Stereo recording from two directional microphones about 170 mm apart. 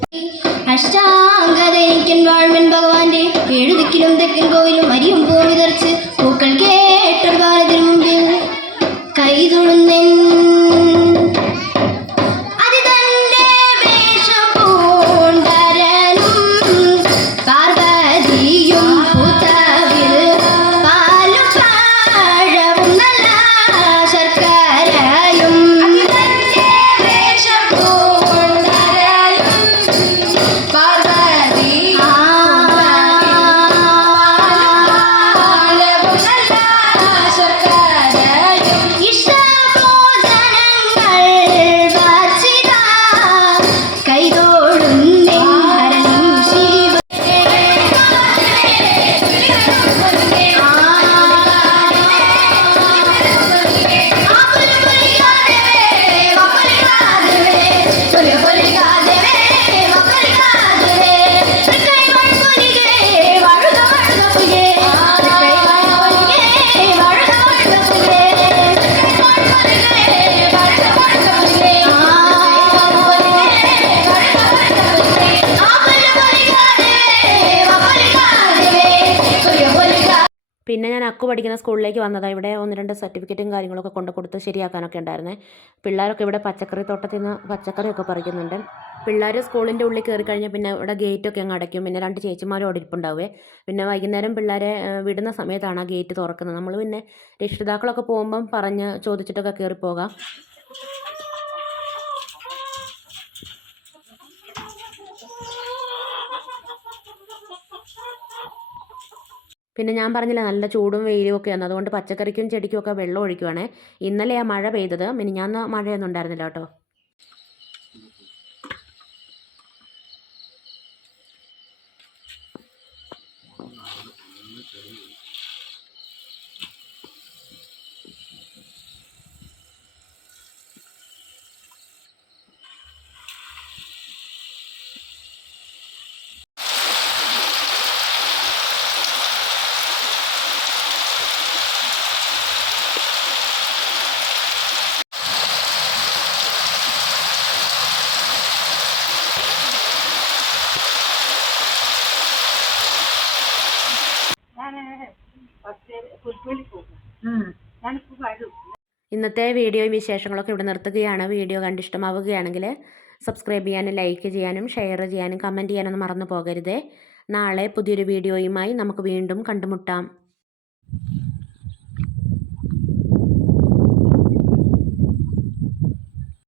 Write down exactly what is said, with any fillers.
അഷ്ടാംഗതനിക്കൻ വാഴ്മൻ ഭഗവാന്റെ ഏഴു ദിക്കിലും തെക്കൻ കോവിലും അരിയും പൂ വിതർച്ച് പൂക്കൾ കേട്ടൊരു കാലത്തിനു മുമ്പിൽ കൈതൊഴുന്നെൻ പിന്നെ ഞാൻ അക്കു പഠിക്കുന്ന സ്കൂളിലേക്ക് വന്നതാണ്. ഇവിടെ ഒന്ന് രണ്ട് സർട്ടിഫിക്കറ്റും കാര്യങ്ങളൊക്കെ കൊണ്ട് കൊടുത്ത് ശരിയാക്കാനൊക്കെ ഉണ്ടായിരുന്നേ. പിള്ളേരൊക്കെ ഇവിടെ പച്ചക്കറി തോട്ടത്തിൽ നിന്ന് പച്ചക്കറിയൊക്കെ പറിക്കുന്നുണ്ട്. പിള്ളേർ സ്കൂളിൻ്റെ ഉള്ളിൽ കയറി കഴിഞ്ഞാൽ പിന്നെ ഇവിടെ ഗേറ്റൊക്കെ അങ്ങ് അടയ്ക്കും. പിന്നെ രണ്ട് ചേച്ചിമാരും അവിടെ ഇരിപ്പുണ്ടാവുമേ. പിന്നെ വൈകുന്നേരം പിള്ളേരെ വിടുന്ന സമയത്താണ് ആ ഗേറ്റ് തുറക്കുന്നത്. നമ്മൾ പിന്നെ രക്ഷിതാക്കളൊക്കെ പോകുമ്പം പറഞ്ഞ് ചോദിച്ചിട്ടൊക്കെ കയറി പോകാം. പിന്നെ ഞാൻ പറഞ്ഞില്ല നല്ല ചൂടും വെയിലും ഒക്കെയാണ്, അതുകൊണ്ട് പച്ചക്കറിക്കും ചെടിക്കും ഒക്കെ വെള്ളം ഒഴിക്കുവാണേ. ഇന്നലെ ആ മഴ പെയ്തത്, മിനിഞ്ഞാന്ന് മഴയൊന്നും ഉണ്ടായിരുന്നില്ല കേട്ടോ. ഇന്നത്തെ വീഡിയോയും വിശേഷങ്ങളൊക്കെ ഇവിടെ നിർത്തുകയാണ്. വീഡിയോ കണ്ടിഷ്ടമാവുകയാണെങ്കിൽ സബ്സ്ക്രൈബ് ചെയ്യാനും ലൈക്ക് ചെയ്യാനും ഷെയർ ചെയ്യാനും കമൻറ്റ് ചെയ്യാനൊന്നും മറന്നു പോകരുതേ. നാളെ പുതിയൊരു വീഡിയോയുമായി നമുക്ക് വീണ്ടും കണ്ടുമുട്ടാം.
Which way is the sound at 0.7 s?
45° right (ahead or behind).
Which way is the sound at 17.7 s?
50° right (ahead or behind).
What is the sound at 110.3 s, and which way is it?
A woman's voice, 15° left (ahead or behind).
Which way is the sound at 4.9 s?
45° right (ahead or behind).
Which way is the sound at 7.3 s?
45° right (ahead or behind).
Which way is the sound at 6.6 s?
45° right (ahead or behind).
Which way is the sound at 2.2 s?
45° right (ahead or behind).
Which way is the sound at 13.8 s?
50° right (ahead or behind).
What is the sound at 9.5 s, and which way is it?
Music, 50° right (ahead or behind).